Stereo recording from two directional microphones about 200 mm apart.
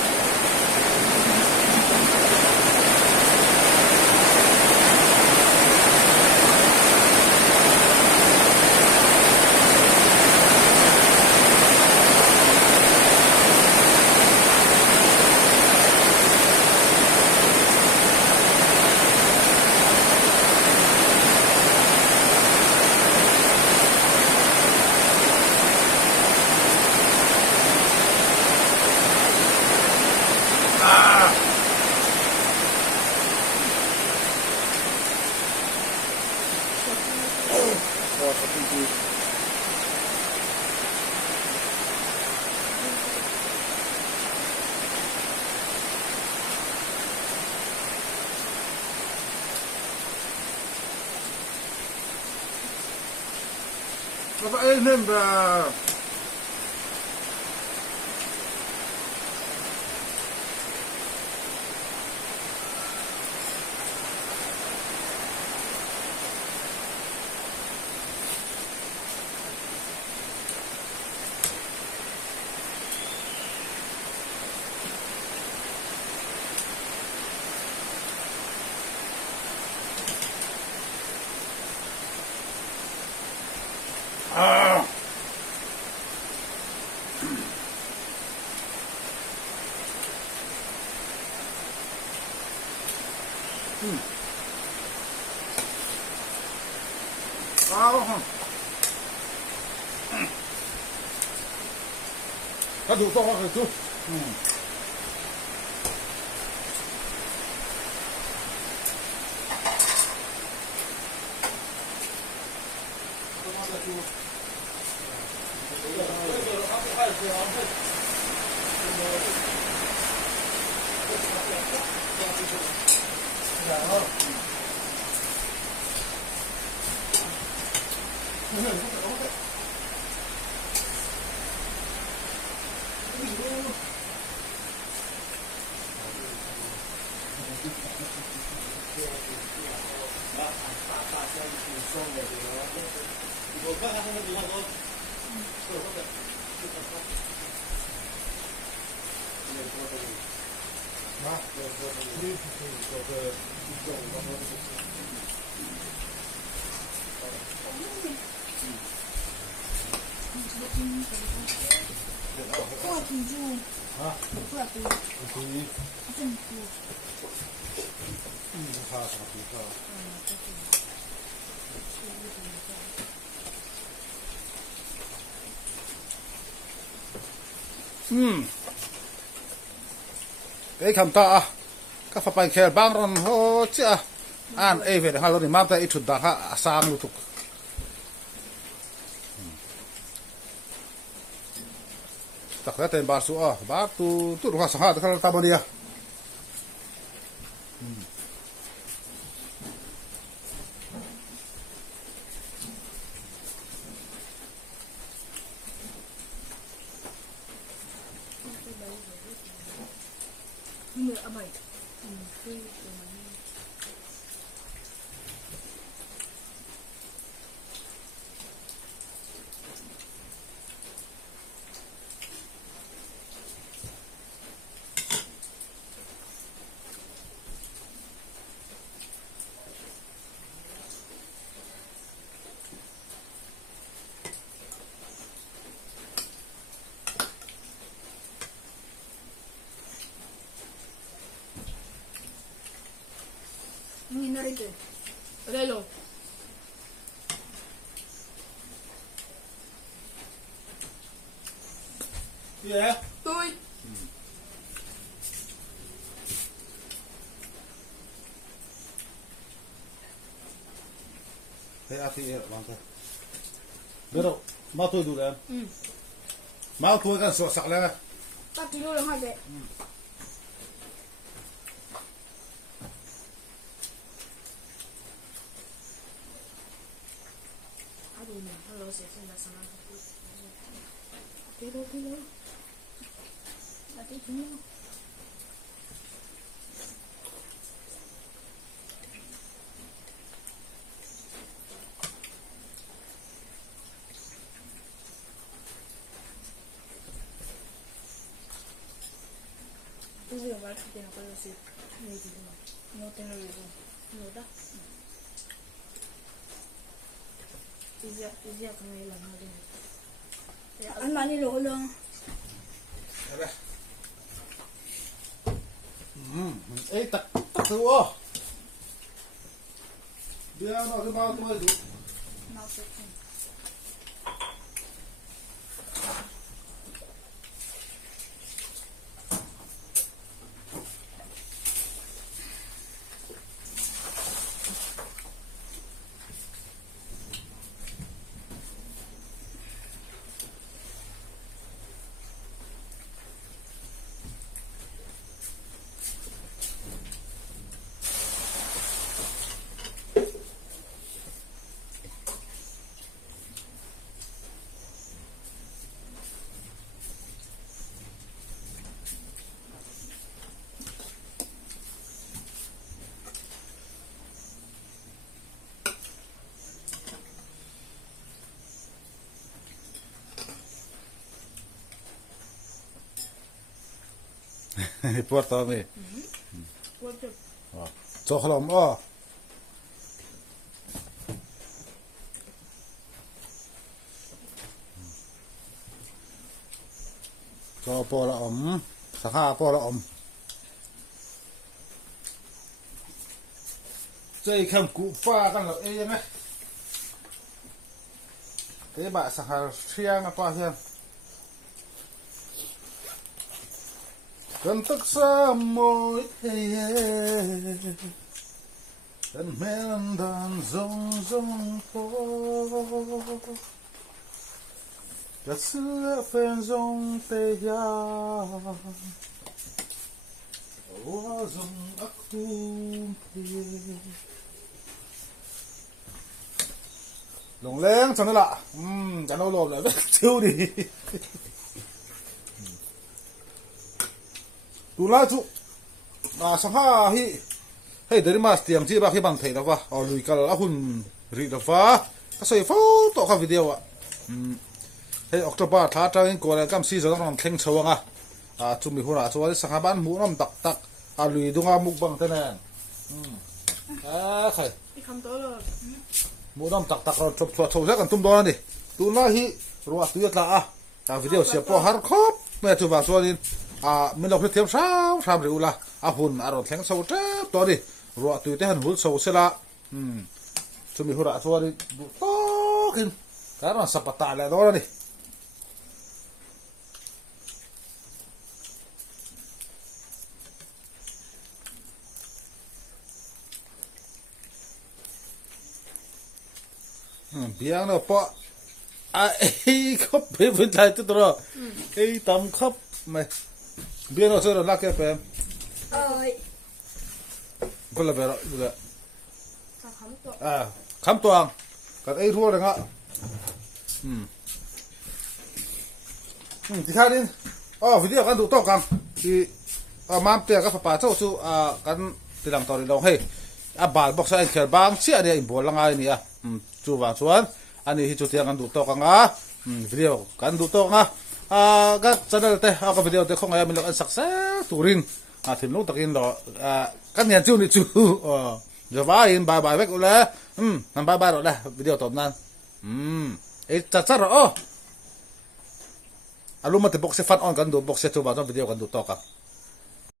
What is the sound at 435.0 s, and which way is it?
Speech, 15° right (ahead or behind).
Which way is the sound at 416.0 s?
15° right (ahead or behind).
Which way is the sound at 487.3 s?
Centre (ahead or behind).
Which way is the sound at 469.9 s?
Centre (ahead or behind).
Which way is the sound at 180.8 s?
10° right (ahead or behind).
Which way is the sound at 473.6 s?
20° right (ahead or behind).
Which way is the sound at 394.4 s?
50° right (ahead or behind).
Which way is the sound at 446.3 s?
Centre (ahead or behind).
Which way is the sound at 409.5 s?
20° right (ahead or behind).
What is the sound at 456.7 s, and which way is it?
Speech, 20° right (ahead or behind).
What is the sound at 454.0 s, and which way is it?
Speech, 25° right (ahead or behind).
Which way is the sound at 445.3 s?
Centre (ahead or behind).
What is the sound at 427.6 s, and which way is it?
Speech, 15° right (ahead or behind).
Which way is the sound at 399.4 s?
20° right (ahead or behind).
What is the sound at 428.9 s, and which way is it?
Speech, 25° right (ahead or behind).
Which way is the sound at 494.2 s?
Centre (ahead or behind).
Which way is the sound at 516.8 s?
Centre (ahead or behind).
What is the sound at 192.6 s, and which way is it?
Speech, centre (ahead or behind).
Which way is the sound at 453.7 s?
Centre (ahead or behind).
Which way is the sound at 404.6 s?
25° right (ahead or behind).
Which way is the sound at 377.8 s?
25° left (ahead or behind).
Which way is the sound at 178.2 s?
5° left (ahead or behind).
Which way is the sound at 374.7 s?
Centre (ahead or behind).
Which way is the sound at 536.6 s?
5° left (ahead or behind).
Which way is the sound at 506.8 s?
15° right (ahead or behind).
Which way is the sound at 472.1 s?
15° right (ahead or behind).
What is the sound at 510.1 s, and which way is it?
Speech, 5° right (ahead or behind).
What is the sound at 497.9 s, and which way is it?
Speech, centre (ahead or behind).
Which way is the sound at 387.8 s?
20° left (ahead or behind).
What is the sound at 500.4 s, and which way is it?
Speech, centre (ahead or behind).